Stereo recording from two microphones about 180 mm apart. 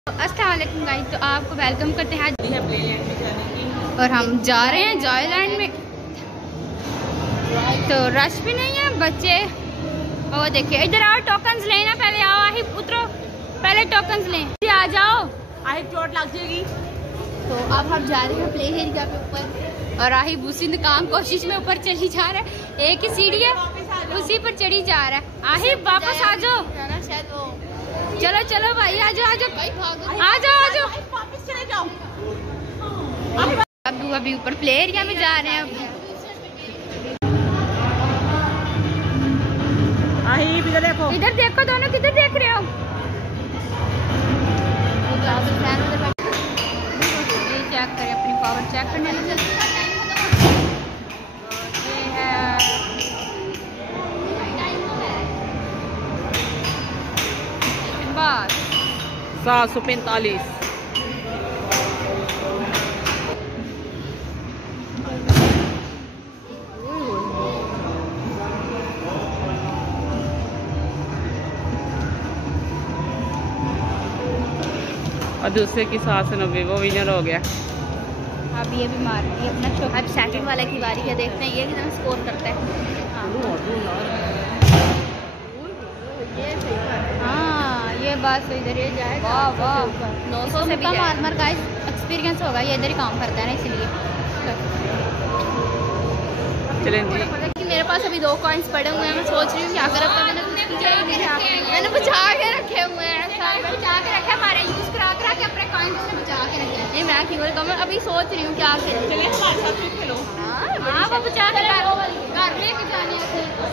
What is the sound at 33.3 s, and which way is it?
A woman's voice, centre (ahead or behind).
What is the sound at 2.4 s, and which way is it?
Speech, 20° left (ahead or behind).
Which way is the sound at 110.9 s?
10° left (ahead or behind).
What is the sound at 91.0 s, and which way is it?
Chatter, 5° left (ahead or behind).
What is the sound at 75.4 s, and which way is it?
Speech, 5° left (ahead or behind).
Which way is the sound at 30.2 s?
5° right (ahead or behind).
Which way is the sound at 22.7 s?
15° right (ahead or behind).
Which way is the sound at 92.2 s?
5° left (ahead or behind).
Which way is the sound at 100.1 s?
60° left (ahead or behind).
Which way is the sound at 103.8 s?
15° left (ahead or behind).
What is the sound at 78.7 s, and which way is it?
Speech, 10° left (ahead or behind).